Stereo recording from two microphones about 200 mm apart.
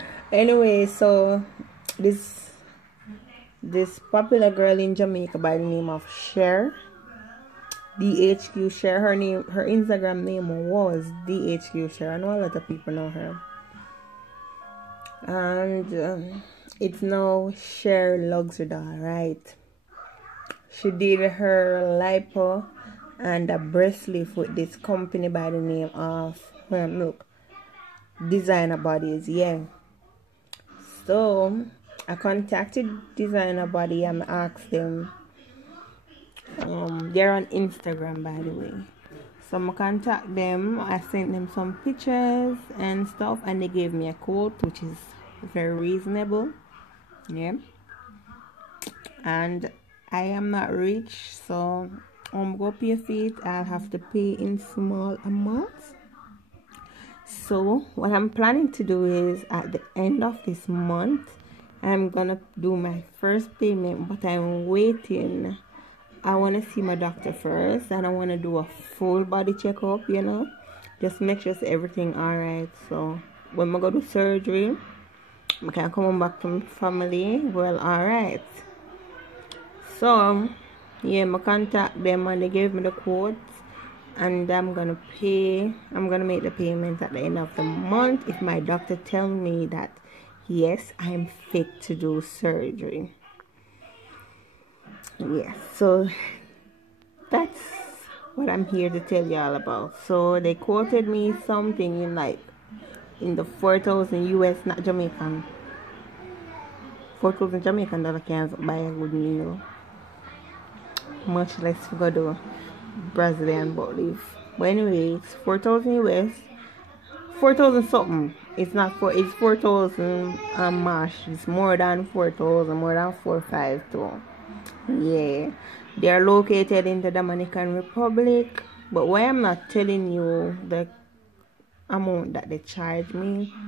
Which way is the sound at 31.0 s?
15° left (ahead or behind).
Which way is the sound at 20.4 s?
15° left (ahead or behind).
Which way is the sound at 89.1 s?
30° left (ahead or behind).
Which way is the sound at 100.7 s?
30° left (ahead or behind).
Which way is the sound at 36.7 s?
25° left (ahead or behind).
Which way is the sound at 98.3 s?
30° left (ahead or behind).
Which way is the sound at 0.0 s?
20° left (ahead or behind).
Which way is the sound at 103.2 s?
25° left (ahead or behind).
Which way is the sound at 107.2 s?
20° left (ahead or behind).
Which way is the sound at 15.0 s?
15° left (ahead or behind).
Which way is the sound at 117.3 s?
25° left (ahead or behind).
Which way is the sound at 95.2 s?
20° left (ahead or behind).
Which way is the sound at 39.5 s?
35° left (ahead or behind).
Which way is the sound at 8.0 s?
10° left (ahead or behind).